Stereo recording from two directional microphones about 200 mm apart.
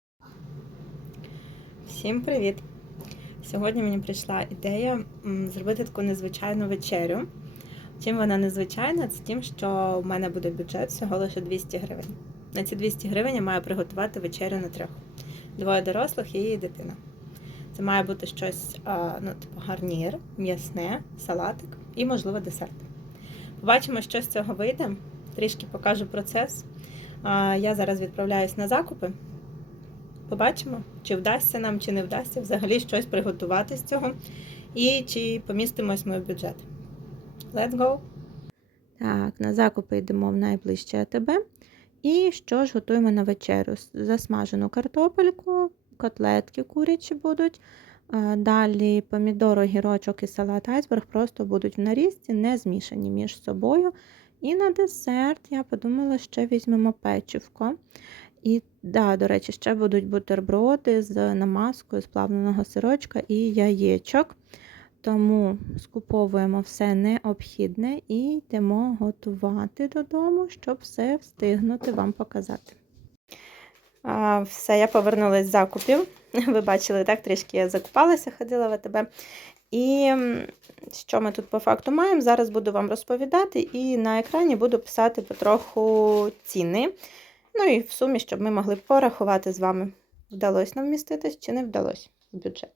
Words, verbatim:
Всім привіт! Сьогодні мені прийшла ідея зробити таку незвичайну вечерю. Чим вона незвичайна? Це тим, що в мене буде бюджет всього лише двісті гривень. На ці двісті гривень я маю приготувати вечерю на трьох. Двоє дорослих і дитина. Це має бути щось, ну, типу гарнір, м'ясне, салатик і, можливо, десерт. Побачимо, що з цього вийде. Трішки покажу процес. Я зараз відправляюсь на закупи. Побачимо, чи вдасться нам, чи не вдасться взагалі щось приготувати з цього. І чи помістимось ми в бюджет. Let's go! Так, на закупи йдемо в найближче АТБ. І що ж готуємо на вечерю? Засмажену картопельку, котлетки курячі будуть. Далі помідор, огірочок і салат айсберг просто будуть в нарізці, не змішані між собою. І на десерт я подумала, ще візьмемо печивко. І, да, до речі, ще будуть бутерброди з намазкою з плавленого сирочка і яєчок. Тому скуповуємо все необхідне і йдемо готувати додому, щоб все встигнути вам показати. А, все, я повернулася з закупів. Ви бачили, так, трішки я закупалася, ходила в АТБ. І що ми тут по факту маємо, зараз буду вам розповідати і на екрані буду писати потроху ціни. Ну і в сумі, щоб ми могли порахувати з вами, вдалося нам вміститись чи не вдалося в бюджет.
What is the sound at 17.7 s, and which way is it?
Speech, 30° left (ahead or behind).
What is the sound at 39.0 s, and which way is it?
Speech, 50° right (ahead or behind).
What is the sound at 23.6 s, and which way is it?
A woman's voice, 35° left (ahead or behind).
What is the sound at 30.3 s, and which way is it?
A woman's voice, 35° left (ahead or behind).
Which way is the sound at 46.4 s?
50° right (ahead or behind).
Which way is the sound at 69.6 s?
50° right (ahead or behind).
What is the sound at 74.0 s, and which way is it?
Speech, centre (ahead or behind).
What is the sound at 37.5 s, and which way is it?
A woman's voice, 35° left (ahead or behind).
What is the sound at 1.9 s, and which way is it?
Speech, 35° left (ahead or behind).